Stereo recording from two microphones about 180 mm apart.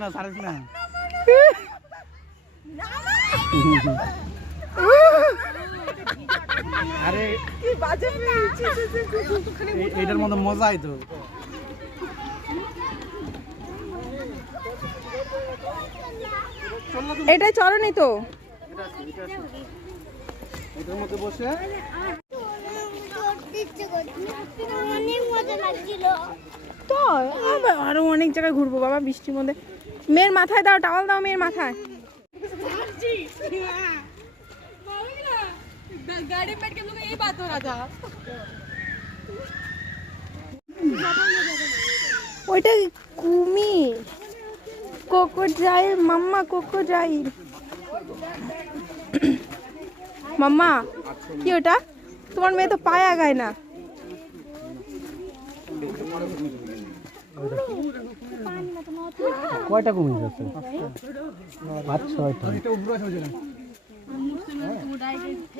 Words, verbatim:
সারিস না আরে কি বাজে এটার মধ্যে মজাই তো এটা চড়নি তো এটার মধ্যে বসে অনেক মজা লাগছিল তো আরো অনেক জায়গায় ঘুরবো বাবা বৃষ্টির মধ্যে মেয়ের মাথায় দাও টাওয়াল দাও মেয়ের মাথায় गाड़ी में बैठ के हम लोग यही बात हो रहा था ওইটা কুমির ক্রোকোডাইল মাম্মা ক্রোকোডাইল মাম্মা কি ওটা তোমার মেয়ে তো পায়ে আগায় না কয়টা কুমির আছে পাঁচ ছয়টা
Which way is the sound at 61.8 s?
25° right (ahead or behind).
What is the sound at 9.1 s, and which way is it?
Speech, 65° left (ahead or behind).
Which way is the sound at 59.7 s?
30° right (ahead or behind).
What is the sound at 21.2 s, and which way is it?
Speech, 20° left (ahead or behind).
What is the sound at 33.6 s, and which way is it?
Children playing, 35° left (ahead or behind).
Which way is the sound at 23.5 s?
40° left (ahead or behind).